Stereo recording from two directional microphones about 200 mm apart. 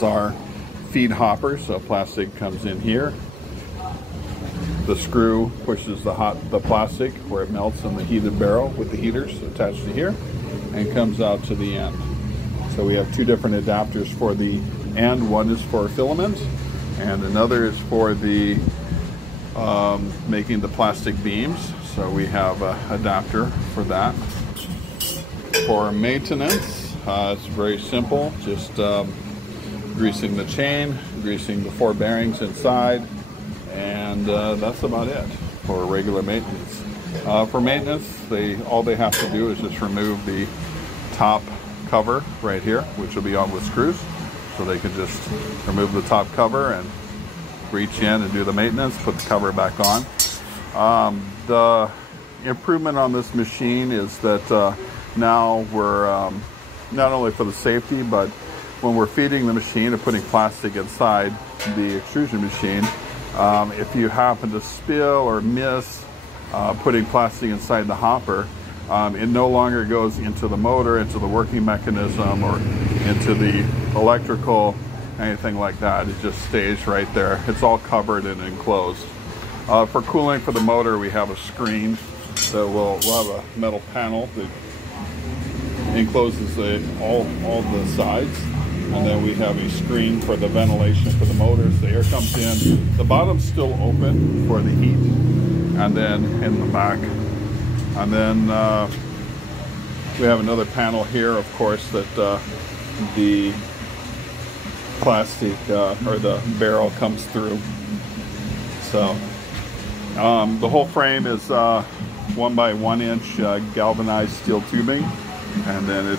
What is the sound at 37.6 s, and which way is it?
Speech, 10° right (ahead or behind).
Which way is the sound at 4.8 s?
10° right (ahead or behind).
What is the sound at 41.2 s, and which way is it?
Speech, 5° right (ahead or behind).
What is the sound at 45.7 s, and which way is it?
Speech, 10° right (ahead or behind).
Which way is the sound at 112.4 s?
10° right (ahead or behind).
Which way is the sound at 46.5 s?
10° right (ahead or behind).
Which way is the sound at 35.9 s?
10° right (ahead or behind).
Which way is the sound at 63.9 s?
15° right (ahead or behind).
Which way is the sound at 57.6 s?
15° right (ahead or behind).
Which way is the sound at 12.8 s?
15° right (ahead or behind).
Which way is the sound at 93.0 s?
35° right (ahead or behind).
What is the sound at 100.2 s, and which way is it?
Speech, 25° right (ahead or behind).